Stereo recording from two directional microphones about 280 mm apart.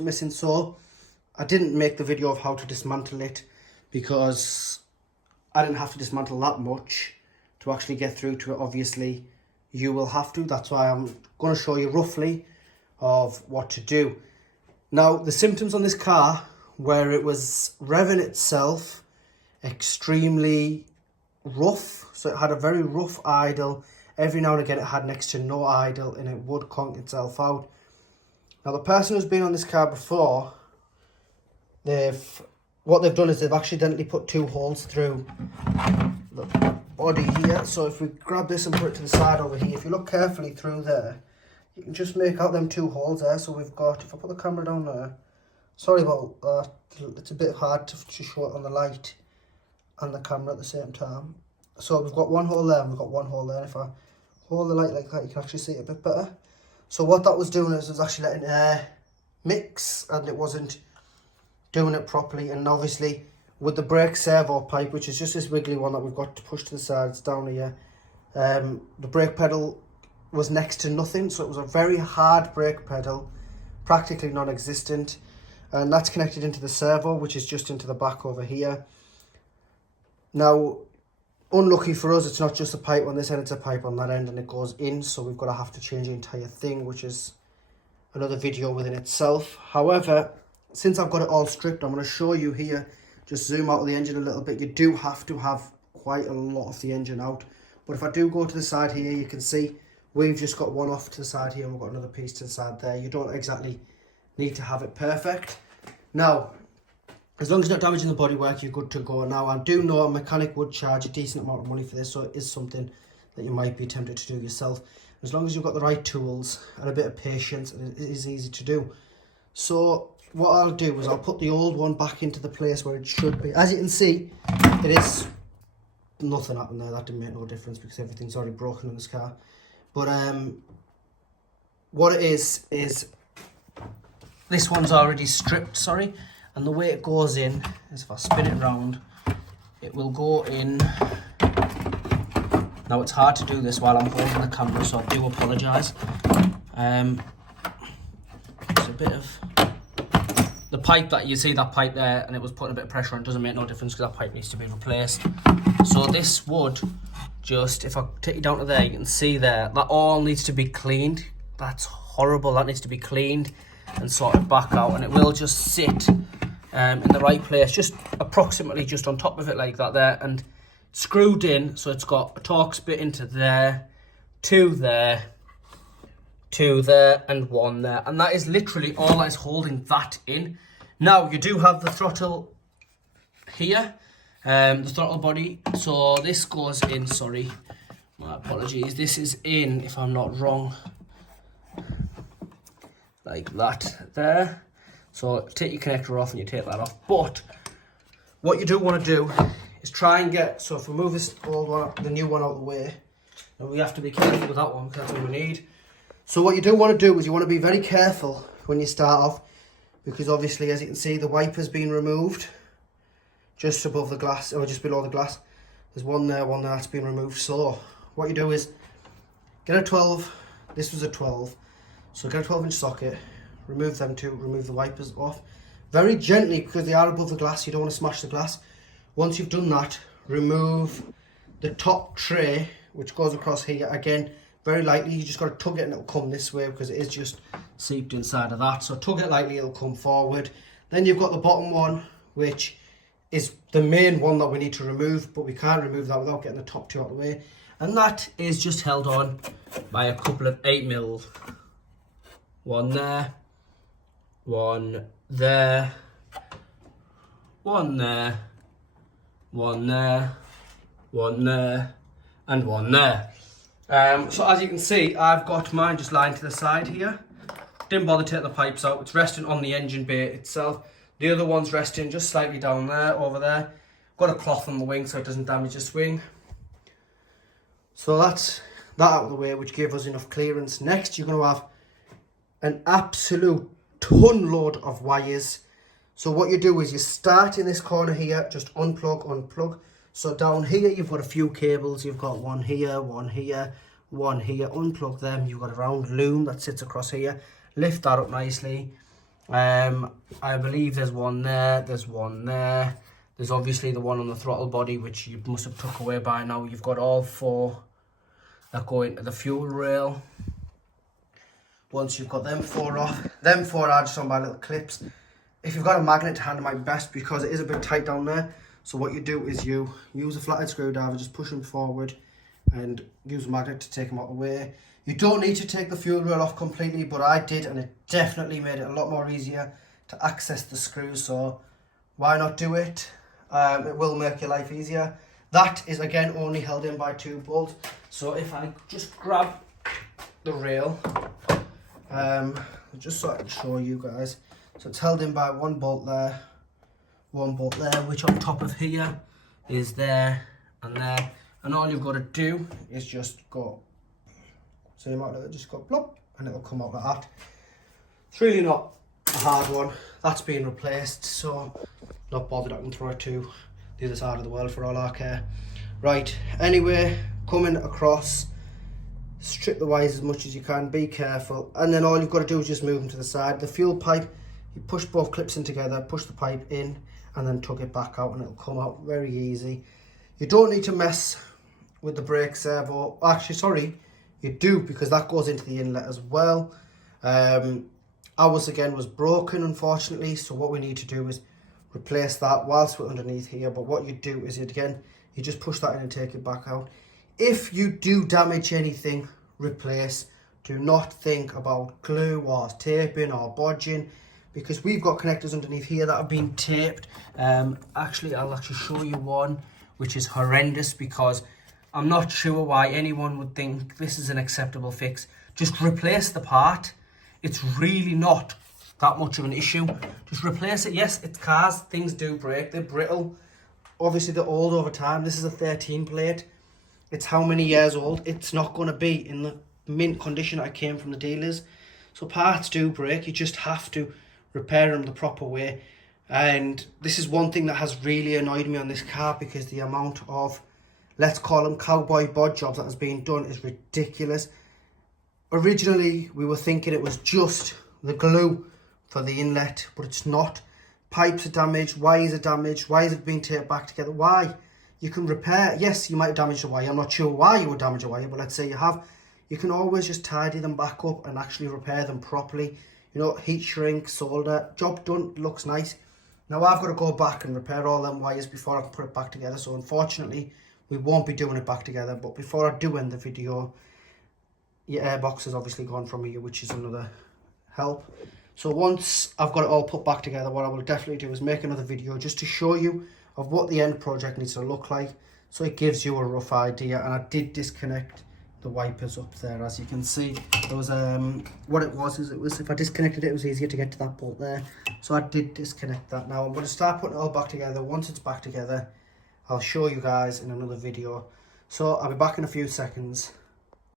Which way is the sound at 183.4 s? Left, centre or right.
Centre.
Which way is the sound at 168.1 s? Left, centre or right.
Centre.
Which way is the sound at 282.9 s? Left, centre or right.
Centre.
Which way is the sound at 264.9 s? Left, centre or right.
Centre.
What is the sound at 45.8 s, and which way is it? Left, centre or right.
Speech, centre.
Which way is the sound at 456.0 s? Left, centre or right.
Centre.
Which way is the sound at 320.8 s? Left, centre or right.
Centre.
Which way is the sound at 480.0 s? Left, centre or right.
Centre.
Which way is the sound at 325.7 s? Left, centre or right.
Centre.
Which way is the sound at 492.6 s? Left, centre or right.
Centre.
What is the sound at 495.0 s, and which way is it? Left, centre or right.
Speech, centre.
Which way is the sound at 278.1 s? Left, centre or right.
Centre.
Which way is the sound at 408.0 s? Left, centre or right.
Centre.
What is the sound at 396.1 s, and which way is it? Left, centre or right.
Speech, centre.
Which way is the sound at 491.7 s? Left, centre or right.
Centre.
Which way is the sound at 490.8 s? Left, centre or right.
Centre.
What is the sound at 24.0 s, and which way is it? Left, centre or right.
Speech, centre.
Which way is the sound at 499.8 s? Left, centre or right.
Centre.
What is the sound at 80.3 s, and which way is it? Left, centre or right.
Speech, centre.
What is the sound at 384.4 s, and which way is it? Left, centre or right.
Speech, centre.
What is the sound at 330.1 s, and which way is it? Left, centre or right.
Speech, centre.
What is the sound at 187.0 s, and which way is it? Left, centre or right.
Speech, centre.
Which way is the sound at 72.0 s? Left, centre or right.
Centre.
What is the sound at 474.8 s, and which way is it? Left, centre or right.
Speech, centre.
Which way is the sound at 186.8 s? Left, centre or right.
Centre.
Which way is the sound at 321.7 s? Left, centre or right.
Centre.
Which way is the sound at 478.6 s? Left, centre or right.
Centre.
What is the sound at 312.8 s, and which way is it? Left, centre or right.
A man's voice, centre.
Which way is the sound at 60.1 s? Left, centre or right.
Centre.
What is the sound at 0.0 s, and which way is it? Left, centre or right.
Speech, centre.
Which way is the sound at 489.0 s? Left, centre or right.
Centre.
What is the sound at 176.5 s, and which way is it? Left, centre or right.
Speech, centre.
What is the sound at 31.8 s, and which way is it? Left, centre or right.
Speech, centre.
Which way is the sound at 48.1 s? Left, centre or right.
Centre.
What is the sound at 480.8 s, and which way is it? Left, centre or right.
Speech, centre.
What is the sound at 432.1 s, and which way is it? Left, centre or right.
Speech, centre.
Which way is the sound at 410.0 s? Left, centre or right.
Centre.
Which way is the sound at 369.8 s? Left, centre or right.
Centre.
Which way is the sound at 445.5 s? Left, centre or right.
Centre.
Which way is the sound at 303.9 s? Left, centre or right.
Centre.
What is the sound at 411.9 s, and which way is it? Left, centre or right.
Speech, centre.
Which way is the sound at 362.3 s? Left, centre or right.
Centre.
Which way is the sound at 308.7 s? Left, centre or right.
Centre.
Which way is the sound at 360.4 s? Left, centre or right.
Centre.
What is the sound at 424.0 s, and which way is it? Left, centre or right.
Speech, centre.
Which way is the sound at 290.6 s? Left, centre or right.
Centre.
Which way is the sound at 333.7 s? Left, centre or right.
Centre.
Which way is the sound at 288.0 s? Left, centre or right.
Centre.